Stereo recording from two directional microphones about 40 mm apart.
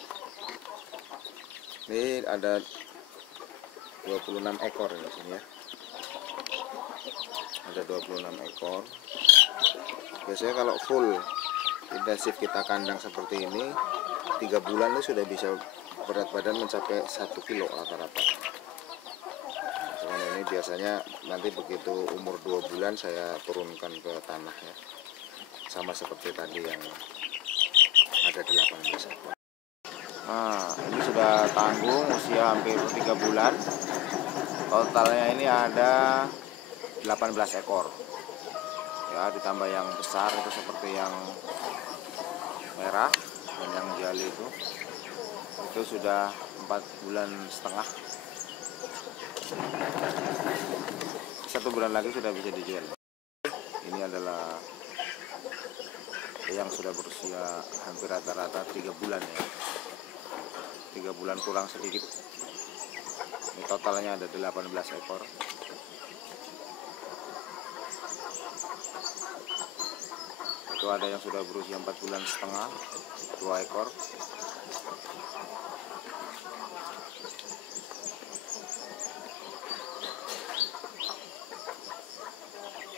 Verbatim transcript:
Ini ada dua puluh enam ekor di sini ya. Ada dua puluh enam ekor. Biasanya kalau full intensif kita kandang seperti ini, tiga bulan itu sudah bisa berat badan mencapai satu kilo rata-rata. Cuman ini biasanya nanti begitu umur dua bulan saya turunkan ke tanah ya. Sama seperti tadi yang ada delapan belas ekor. Nah, ini sudah tanggung usia hampir tiga bulan. Totalnya ini ada delapan belas ekor. Ya, ditambah yang besar itu seperti yang merah dan yang jali itu. Itu sudah empat bulan setengah. Satu bulan lagi sudah bisa dijual. Ini adalah yang sudah berusia hampir rata-rata tiga bulan ya. tiga bulan kurang sedikit. Ini totalnya ada delapan belas ekor. Itu ada yang sudah berusia empat bulan setengah, dua ekor.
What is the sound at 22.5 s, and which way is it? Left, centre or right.
Speech, centre.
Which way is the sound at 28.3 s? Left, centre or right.
Left.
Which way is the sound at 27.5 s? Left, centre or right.
Left.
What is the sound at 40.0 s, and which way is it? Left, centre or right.
Speech, centre.